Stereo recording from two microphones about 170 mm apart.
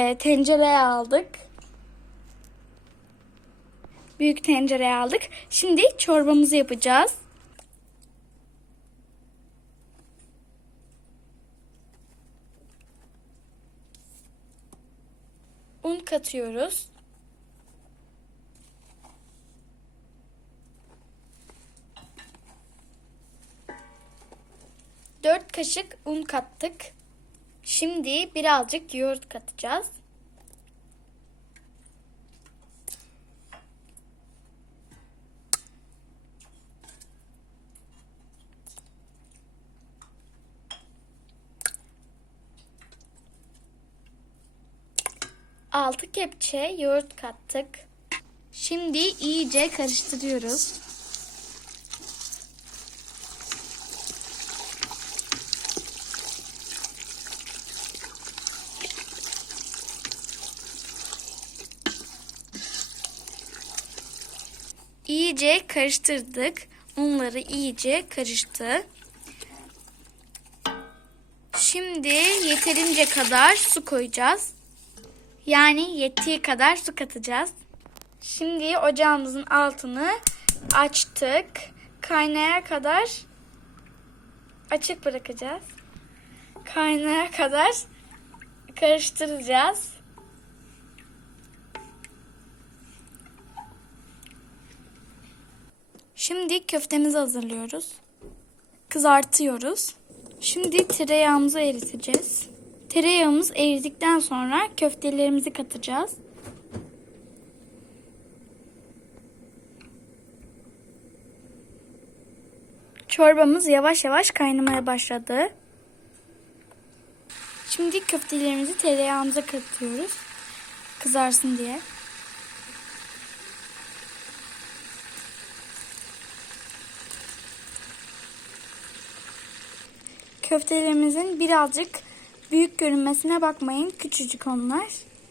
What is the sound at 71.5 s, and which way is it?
A woman's voice, centre (ahead or behind).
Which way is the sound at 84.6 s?
5° left (ahead or behind).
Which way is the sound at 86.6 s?
5° left (ahead or behind).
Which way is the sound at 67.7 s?
Centre (ahead or behind).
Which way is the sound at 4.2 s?
10° left (ahead or behind).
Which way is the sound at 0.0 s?
10° left (ahead or behind).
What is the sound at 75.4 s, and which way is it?
A woman's voice, 5° left (ahead or behind).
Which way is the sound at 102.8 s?
Centre (ahead or behind).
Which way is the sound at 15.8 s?
Centre (ahead or behind).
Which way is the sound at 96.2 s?
Centre (ahead or behind).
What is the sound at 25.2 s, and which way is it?
A woman's voice, centre (ahead or behind).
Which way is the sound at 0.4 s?
25° left (ahead or behind).